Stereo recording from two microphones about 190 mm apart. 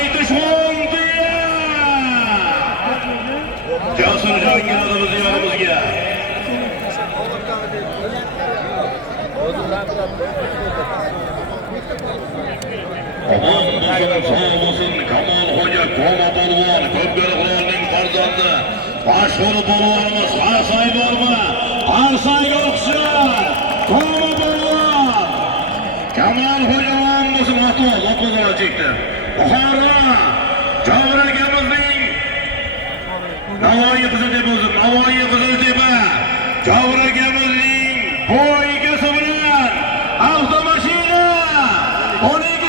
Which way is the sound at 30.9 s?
60° right (ahead or behind).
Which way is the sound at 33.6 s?
75° right (ahead or behind).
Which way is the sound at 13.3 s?
90° right.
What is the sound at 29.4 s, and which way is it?
A man's voice, 75° right (ahead or behind).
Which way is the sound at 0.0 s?
45° right (ahead or behind).